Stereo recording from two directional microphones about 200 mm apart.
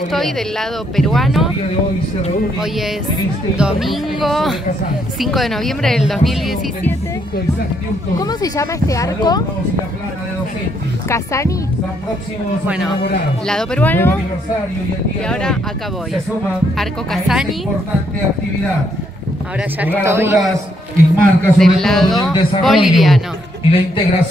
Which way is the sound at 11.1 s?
15° left (ahead or behind).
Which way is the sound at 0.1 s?
Centre (ahead or behind).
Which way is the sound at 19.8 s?
10° right (ahead or behind).